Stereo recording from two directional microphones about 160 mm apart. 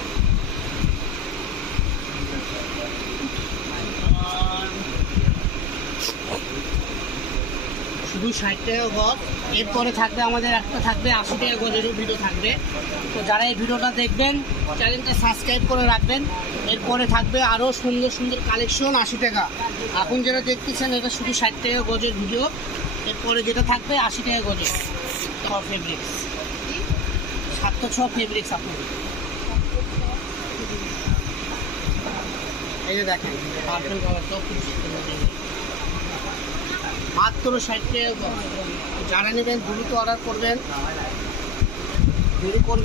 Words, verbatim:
শুধু ষাট টাকা গজ। এরপরে থাকবে আমাদের একটা থাকবে আশি টাকা গজেরও ভিডিও থাকবে। তো যারা এই ভিডিওটা দেখবেন চ্যানেলটা সাবস্ক্রাইব করে রাখবেন। এরপরে থাকবে আরও সুন্দর সুন্দর কালেকশন আশি টাকা। এখন যেটা দেখতেছেন এটা শুধু ষাট টাকা গজের ভিডিও। এরপরে যেটা থাকবে আশি টাকা গজের ছ ফেব্রিক্স, সাতশো ছ ফেব্রিক্স। আপনাদের এই যে দেখেন পার্পল কালারটাও খুব মাত্র ষাট টাকা। যারা নেবেন দ্রুত অর্ডার করবেন, দেরি করবেন।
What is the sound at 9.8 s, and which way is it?
Speech, 20° left (ahead or behind).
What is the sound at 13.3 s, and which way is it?
Speech, 25° left (ahead or behind).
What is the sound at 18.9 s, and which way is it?
Speech, 55° left (ahead or behind).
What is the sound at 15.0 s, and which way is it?
Speech, 65° left (ahead or behind).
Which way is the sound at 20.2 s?
30° left (ahead or behind).